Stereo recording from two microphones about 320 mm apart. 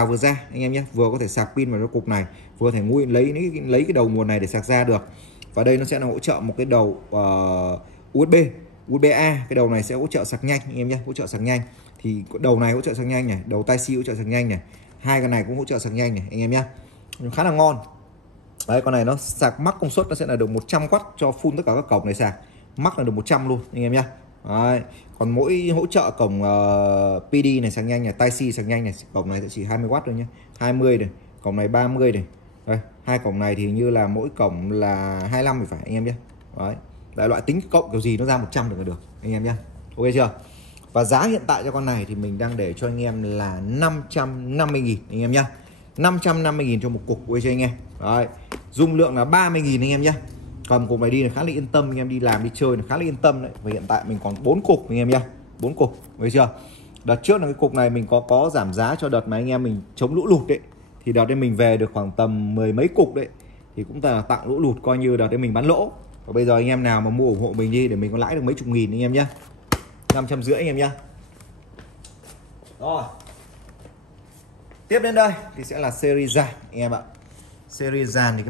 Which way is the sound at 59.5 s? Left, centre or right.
Centre.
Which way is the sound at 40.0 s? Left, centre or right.
Left.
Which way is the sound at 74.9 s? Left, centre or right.
Left.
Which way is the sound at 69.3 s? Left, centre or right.
Centre.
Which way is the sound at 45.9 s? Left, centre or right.
Centre.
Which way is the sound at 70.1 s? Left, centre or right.
Left.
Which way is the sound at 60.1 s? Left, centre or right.
Centre.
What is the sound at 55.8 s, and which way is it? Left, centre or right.
A man's voice, left.